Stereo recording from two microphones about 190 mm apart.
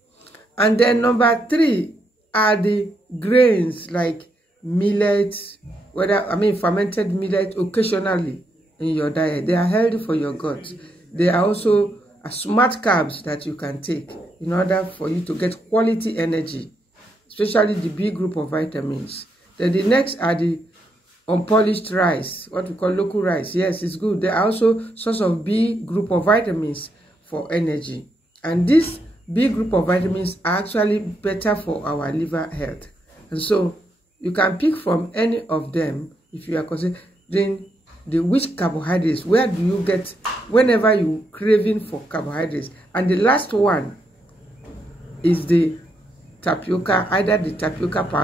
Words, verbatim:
And then number three are the grains like millet, whether I mean fermented millet occasionally in your diet. They are healthy for your gut. They are also a smart carbs that you can take in order for you to get quality energy, especially the B group of vitamins. Then the next are the unpolished rice, what we call local rice. Yes, it's good. They are also source of B group of vitamins for energy. And this B group of vitamins are actually better for our liver health. And so you can pick from any of them if you are considering the which carbohydrates, where do you get whenever you craving for carbohydrates. And the last one is the tapioca, either the tapioca powder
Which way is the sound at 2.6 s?
30° left (ahead or behind).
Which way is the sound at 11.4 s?
30° left (ahead or behind).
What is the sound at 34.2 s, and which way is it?
Speech, 10° left (ahead or behind).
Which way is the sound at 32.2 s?
10° left (ahead or behind).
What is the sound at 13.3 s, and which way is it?
Speech, 15° left (ahead or behind).